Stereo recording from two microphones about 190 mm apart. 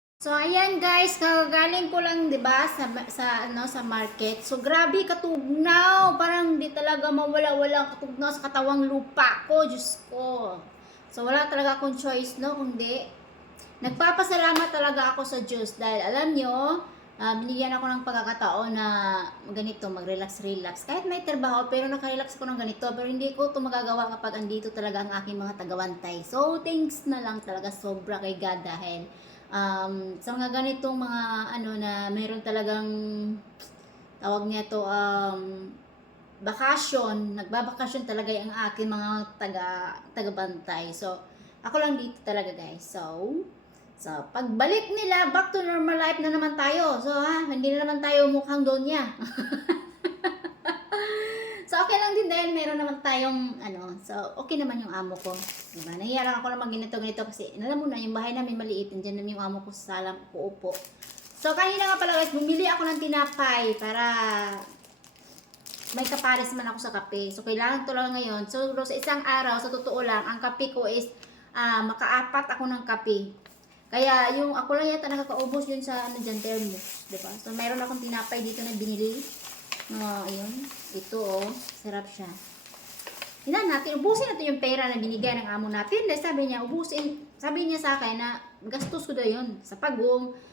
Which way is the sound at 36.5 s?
15° right (ahead or behind).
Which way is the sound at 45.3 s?
15° right (ahead or behind).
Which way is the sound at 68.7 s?
15° right (ahead or behind).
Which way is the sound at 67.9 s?
15° right (ahead or behind).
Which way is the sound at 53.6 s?
15° right (ahead or behind).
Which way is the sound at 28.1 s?
15° right (ahead or behind).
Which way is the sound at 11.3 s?
15° right (ahead or behind).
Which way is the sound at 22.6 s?
15° right (ahead or behind).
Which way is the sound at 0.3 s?
15° right (ahead or behind).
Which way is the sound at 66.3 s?
20° right (ahead or behind).